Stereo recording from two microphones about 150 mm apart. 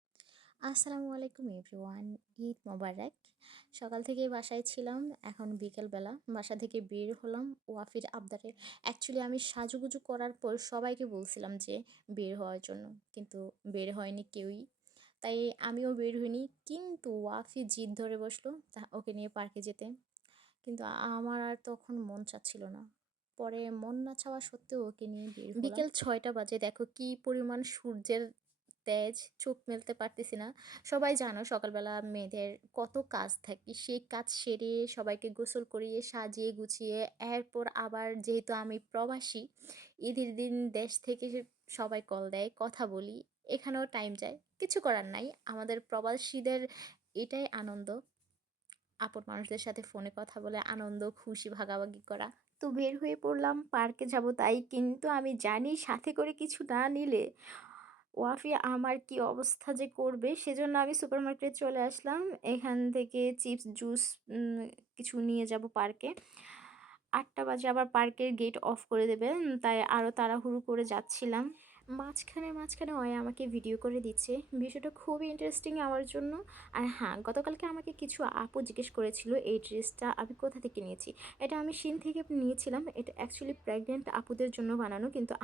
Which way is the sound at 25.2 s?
25° right (ahead or behind).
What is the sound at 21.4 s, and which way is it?
Speech, 35° right (ahead or behind).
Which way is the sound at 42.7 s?
30° right (ahead or behind).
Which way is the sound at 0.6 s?
35° right (ahead or behind).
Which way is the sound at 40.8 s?
25° right (ahead or behind).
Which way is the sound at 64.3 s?
5° right (ahead or behind).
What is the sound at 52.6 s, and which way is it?
A woman's voice, 20° right (ahead or behind).